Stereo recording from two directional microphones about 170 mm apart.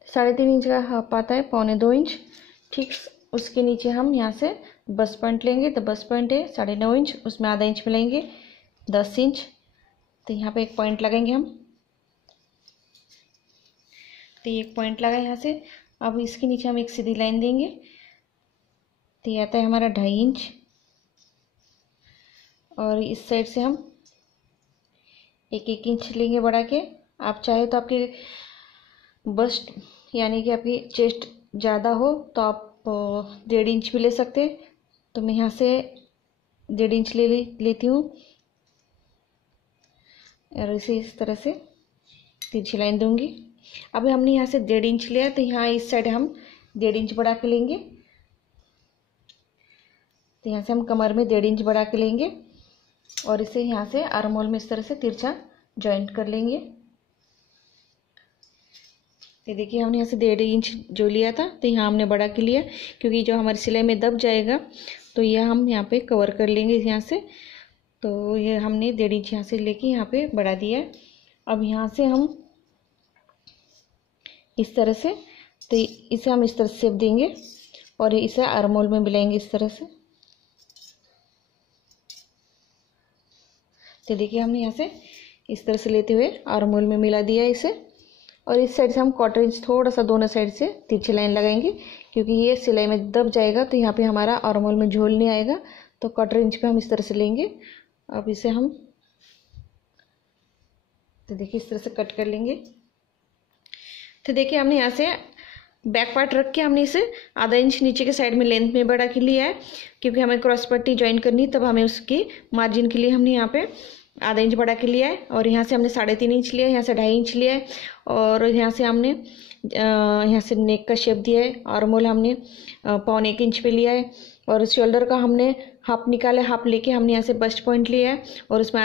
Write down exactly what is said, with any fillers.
साढ़े तीन इंच का पाता है पौने दो इंच, ठीक उसके नीचे हम यहाँ से बस पॉइंट लेंगे। तो बस पॉइंट है साढ़े नौ इंच, उसमें आधा इंच मिलाएंगे दस इंच। तो यहाँ पे एक पॉइंट लगाएंगे हम, तो एक पॉइंट लगा यहाँ से। अब इसके नीचे हम एक सीधी लाइन देंगे, तो ये आता है हमारा ढाई इंच। और इस साइड से हम एक एक इंच लेंगे बढ़ा के। आप चाहे तो आपके बस्ट यानी कि आपकी चेस्ट ज़्यादा हो तो आप डेढ़ इंच भी ले सकते। तो मैं यहाँ से डेढ़ इंच ले लेती हूँ और इसे इस तरह से तिरछी लाइन दूंगी। अभी हमने यहाँ से डेढ़ इंच लिया, तो यहाँ इस साइड हम डेढ़ इंच बढ़ा के लेंगे। तो यहाँ से हम कमर में डेढ़ इंच बढ़ा के लेंगे और इसे यहाँ से आर्म होल में इस तरह से तिरछा जॉइंट कर लेंगे। तो देखिए हमने यहाँ से डेढ़ इंच जो लिया था, तो यहाँ हमने बढ़ा के लिया, क्योंकि जो हमारी सिलाई में दब जाएगा तो यह हम यहाँ पे कवर कर लेंगे यहाँ से। तो ये हमने डेढ़ इंच यहाँ से लेके यहाँ पे बढ़ा दिया है। अब यहाँ से हम इस तरह से, तो इसे हम इस तरह से शेप देंगे और इसे आर्म होल में मिलाएंगे इस तरह से। तो देखिए हमने यहाँ से इस तरह से लेते हुए आर्म होल में मिला दिया इसे। और इस साइड से हम क्वार्टर इंच थोड़ा सा दोनों साइड से तिरछी लाइन लगाएंगे, क्योंकि ये सिलाई में दब जाएगा तो यहाँ पे हमारा आर्म होल में झोल नहीं आएगा। तो क्वार्टर इंच पे हम इस तरह से लेंगे। अब इसे हम तो देखिए इस तरह से कट कर लेंगे। तो देखिए हमने यहाँ से बैक पार्ट रख के हमने इसे आधा इंच नीचे के साइड में लेंथ में बढ़ा के लिया है, क्योंकि हमें क्रॉस पट्टी ज्वाइन करनी, तब हमें उसकी मार्जिन के लिए हमने यहाँ पे आधा इंच बढ़ा के लिया है। और यहाँ से हमने साढ़े तीन इंच लिया है, यहाँ से ढाई इंच लिया है। और यहाँ से हमने यहाँ से नेक का शेप दिया है। आर्म होल हमने पौने एक इंच पे लिया है और शोल्डर का हमने हाफ निकाला, हाफ लेके हमने यहाँ से बस्ट पॉइंट लिया है और उसमें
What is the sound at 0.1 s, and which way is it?
A woman's voice, 15° left (ahead or behind).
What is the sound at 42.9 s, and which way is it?
A woman's voice, 35° left (ahead or behind).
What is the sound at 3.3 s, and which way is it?
A woman's voice, 20° left (ahead or behind).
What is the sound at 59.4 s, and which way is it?
A woman's voice, 40° left (ahead or behind).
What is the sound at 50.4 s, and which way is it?
A woman's voice, 35° left (ahead or behind).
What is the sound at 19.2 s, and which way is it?
A woman's voice, 40° left (ahead or behind).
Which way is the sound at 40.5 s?
35° left (ahead or behind).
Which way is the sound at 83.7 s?
20° left (ahead or behind).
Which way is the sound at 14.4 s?
45° left (ahead or behind).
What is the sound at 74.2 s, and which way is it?
A woman's voice, 30° left (ahead or behind).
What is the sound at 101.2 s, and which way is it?
A woman's voice, 30° left (ahead or behind).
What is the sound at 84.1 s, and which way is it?
A woman's voice, 30° left (ahead or behind).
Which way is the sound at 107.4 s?
45° left (ahead or behind).